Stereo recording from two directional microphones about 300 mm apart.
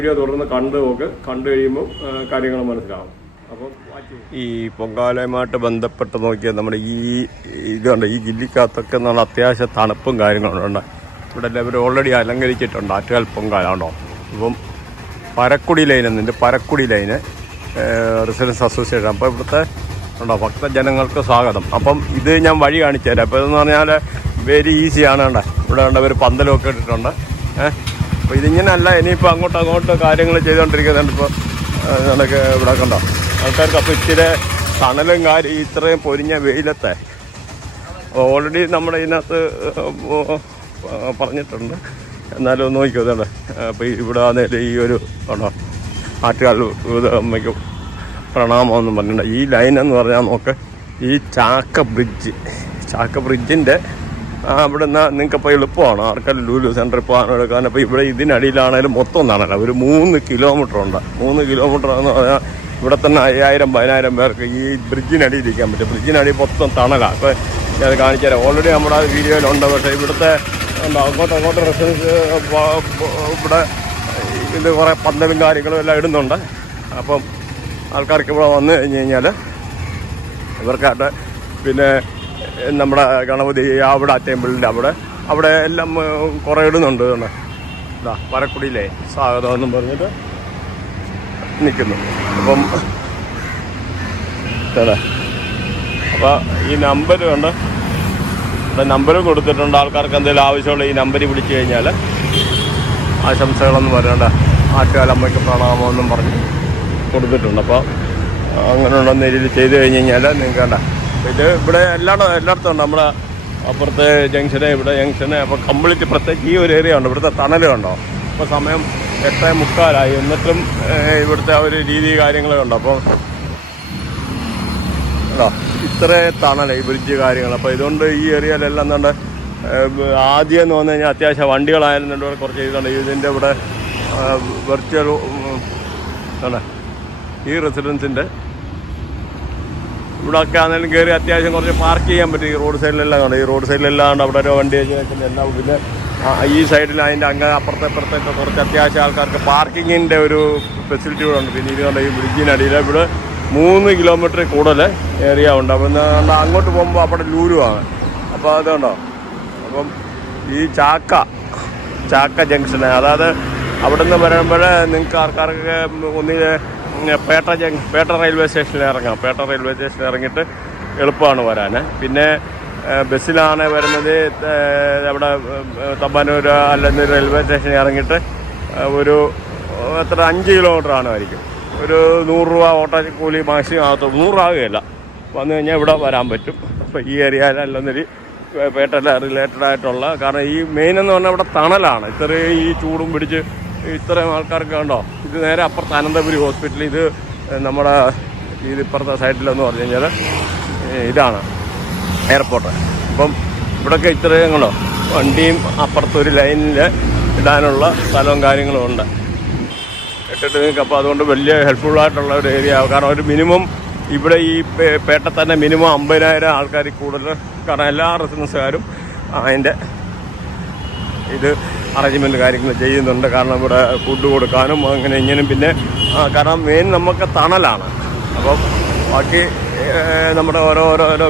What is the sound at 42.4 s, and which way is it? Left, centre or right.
Speech, centre.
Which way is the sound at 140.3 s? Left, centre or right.
Centre.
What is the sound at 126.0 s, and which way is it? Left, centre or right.
Speech, centre.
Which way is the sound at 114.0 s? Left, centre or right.
Centre.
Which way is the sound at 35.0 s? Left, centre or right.
Centre.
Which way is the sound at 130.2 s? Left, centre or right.
Centre.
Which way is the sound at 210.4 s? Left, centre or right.
Centre.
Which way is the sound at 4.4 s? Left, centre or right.
Centre.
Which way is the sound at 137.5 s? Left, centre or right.
Centre.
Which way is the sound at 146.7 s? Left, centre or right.
Centre.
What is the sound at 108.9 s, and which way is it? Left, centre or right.
Speech, centre.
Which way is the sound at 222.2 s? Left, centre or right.
Centre.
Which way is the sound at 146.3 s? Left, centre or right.
Centre.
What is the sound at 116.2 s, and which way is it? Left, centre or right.
Speech, centre.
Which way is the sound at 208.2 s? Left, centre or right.
Centre.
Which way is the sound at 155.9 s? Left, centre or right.
Centre.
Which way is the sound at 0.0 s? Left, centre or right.
Centre.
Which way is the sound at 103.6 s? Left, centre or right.
Centre.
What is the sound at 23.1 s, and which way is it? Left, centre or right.
Speech, centre.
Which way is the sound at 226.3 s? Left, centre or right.
Centre.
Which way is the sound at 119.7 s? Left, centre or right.
Centre.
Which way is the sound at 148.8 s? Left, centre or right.
Centre.